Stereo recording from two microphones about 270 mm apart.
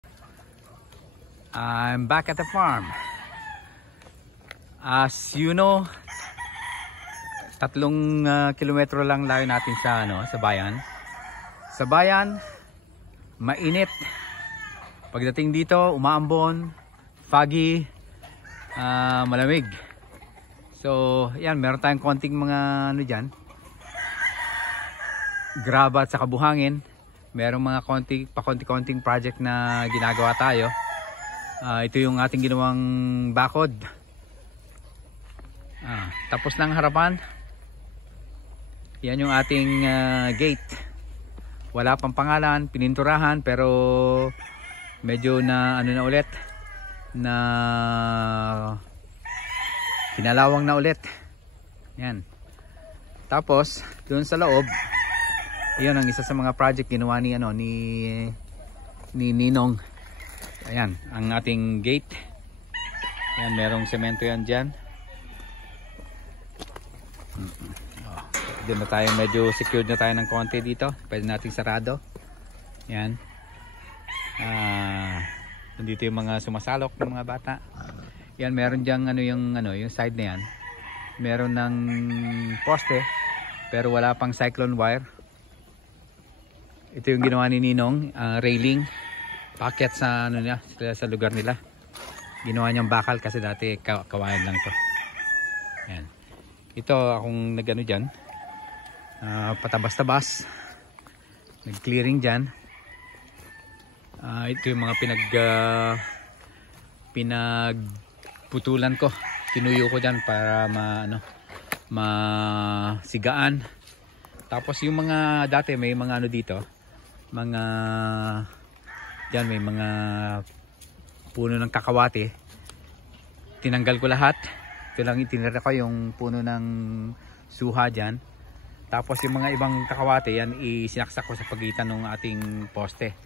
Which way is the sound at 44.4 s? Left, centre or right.
Right.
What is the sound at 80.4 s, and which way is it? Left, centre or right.
Chicken, right.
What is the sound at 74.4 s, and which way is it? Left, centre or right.
Speech, centre.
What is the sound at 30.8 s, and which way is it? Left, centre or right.
Crowing, right.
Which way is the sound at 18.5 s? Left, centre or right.
Centre.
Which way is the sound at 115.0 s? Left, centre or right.
Centre.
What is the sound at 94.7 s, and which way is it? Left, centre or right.
Chicken, right.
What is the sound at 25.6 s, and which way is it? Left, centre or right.
Speech, centre.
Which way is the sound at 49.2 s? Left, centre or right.
Right.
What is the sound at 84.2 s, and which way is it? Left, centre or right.
Speech, centre.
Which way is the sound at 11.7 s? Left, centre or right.
Centre.